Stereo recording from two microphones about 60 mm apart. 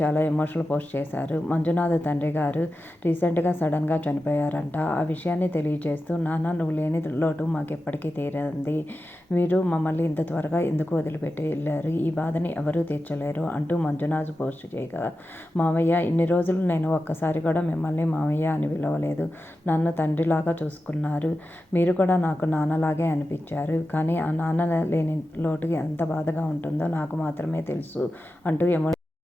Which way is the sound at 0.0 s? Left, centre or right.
Left.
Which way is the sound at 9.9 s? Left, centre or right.
Left.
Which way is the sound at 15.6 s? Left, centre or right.
Left.